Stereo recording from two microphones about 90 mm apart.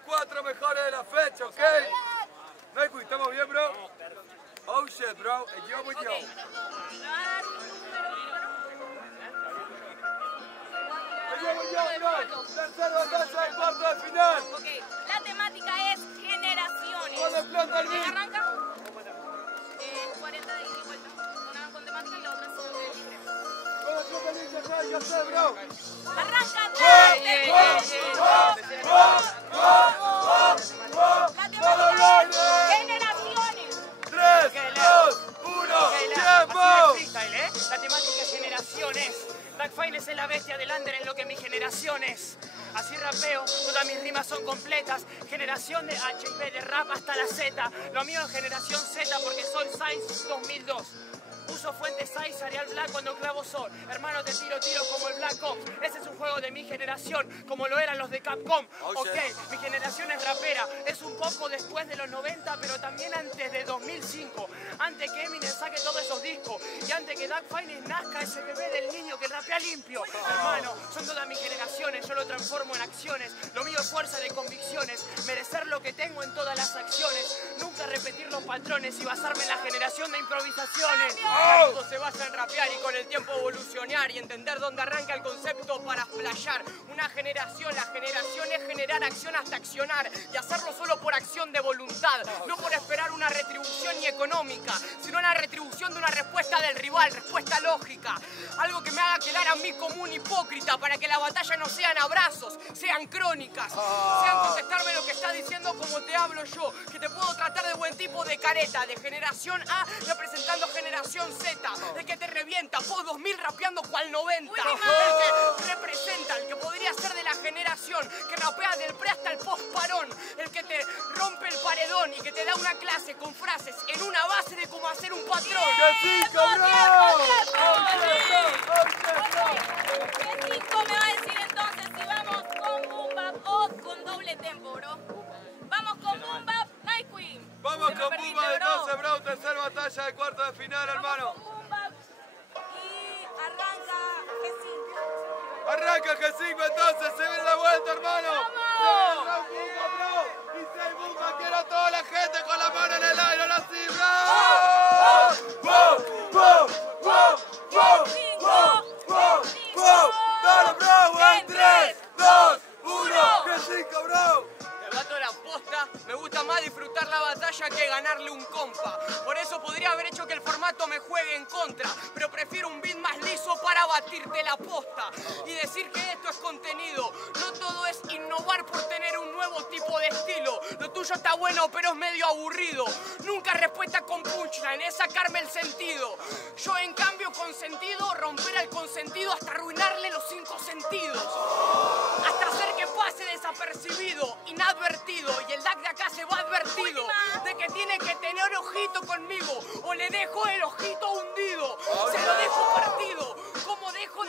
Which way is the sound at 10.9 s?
10° left (ahead or behind).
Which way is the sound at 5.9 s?
5° left (ahead or behind).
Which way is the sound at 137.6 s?
Centre (ahead or behind).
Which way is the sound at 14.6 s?
20° left (ahead or behind).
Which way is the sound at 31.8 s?
40° left (ahead or behind).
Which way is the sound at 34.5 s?
Centre (ahead or behind).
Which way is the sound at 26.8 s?
35° left (ahead or behind).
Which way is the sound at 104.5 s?
10° left (ahead or behind).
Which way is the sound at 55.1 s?
5° right (ahead or behind).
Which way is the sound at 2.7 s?
30° right (ahead or behind).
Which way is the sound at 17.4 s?
25° right (ahead or behind).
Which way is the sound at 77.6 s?
10° right (ahead or behind).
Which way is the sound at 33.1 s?
35° left (ahead or behind).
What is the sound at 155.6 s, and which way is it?
Battle cry, 25° left (ahead or behind).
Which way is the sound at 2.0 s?
35° right (ahead or behind).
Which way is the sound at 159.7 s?
35° left (ahead or behind).